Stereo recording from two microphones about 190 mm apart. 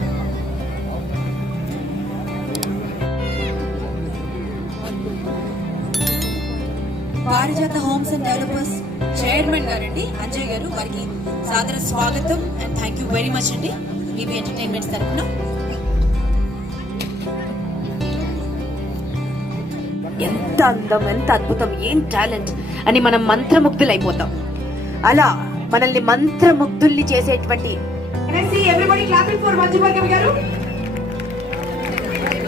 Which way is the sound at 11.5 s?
45° right (ahead or behind).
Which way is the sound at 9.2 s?
60° right (ahead or behind).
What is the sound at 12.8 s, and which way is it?
Speech, 40° right (ahead or behind).